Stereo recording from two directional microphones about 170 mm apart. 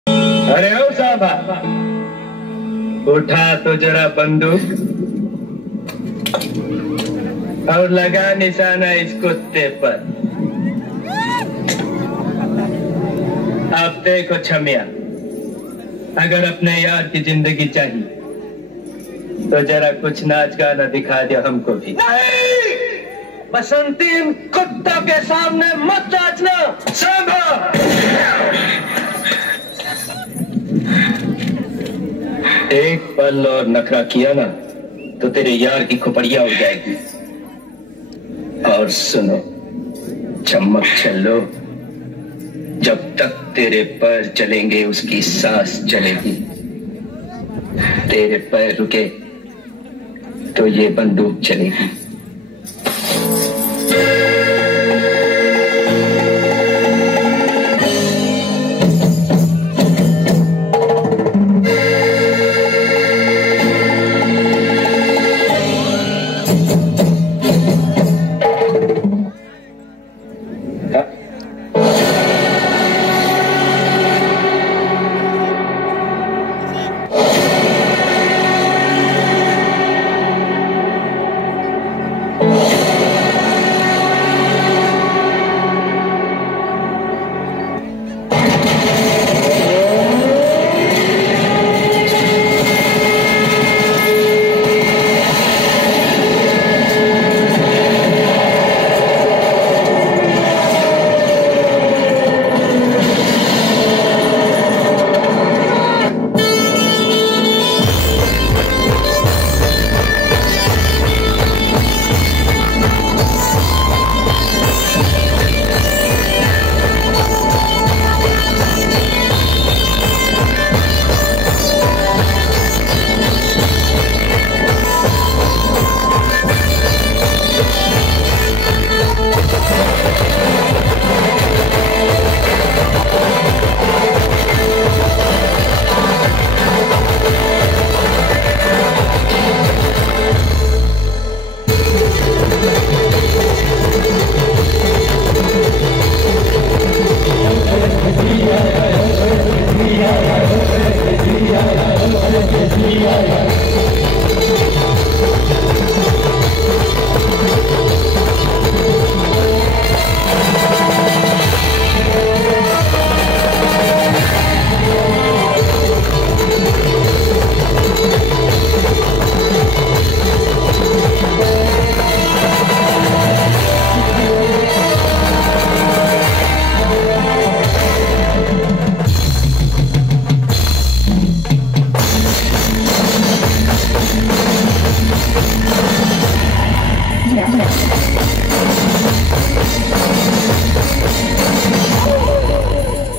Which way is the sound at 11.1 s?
10° left (ahead or behind).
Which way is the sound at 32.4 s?
40° left (ahead or behind).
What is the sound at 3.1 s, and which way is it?
A man's voice, 35° left (ahead or behind).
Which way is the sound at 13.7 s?
35° left (ahead or behind).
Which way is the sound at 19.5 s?
35° left (ahead or behind).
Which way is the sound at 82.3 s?
30° left (ahead or behind).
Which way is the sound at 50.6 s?
30° left (ahead or behind).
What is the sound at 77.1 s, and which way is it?
Music, 25° left (ahead or behind).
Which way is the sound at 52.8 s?
35° left (ahead or behind).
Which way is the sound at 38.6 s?
40° left (ahead or behind).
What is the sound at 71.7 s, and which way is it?
Music, 25° left (ahead or behind).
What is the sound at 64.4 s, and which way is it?
Music, 35° left (ahead or behind).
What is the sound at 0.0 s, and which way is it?
Music, 30° left (ahead or behind).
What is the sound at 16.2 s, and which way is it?
A man's voice, 35° left (ahead or behind).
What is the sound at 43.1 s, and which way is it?
A man's voice, 40° left (ahead or behind).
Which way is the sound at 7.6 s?
30° left (ahead or behind).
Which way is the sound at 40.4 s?
40° left (ahead or behind).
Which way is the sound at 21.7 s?
35° left (ahead or behind).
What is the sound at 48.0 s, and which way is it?
A man's voice, 35° left (ahead or behind).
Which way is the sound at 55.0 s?
35° left (ahead or behind).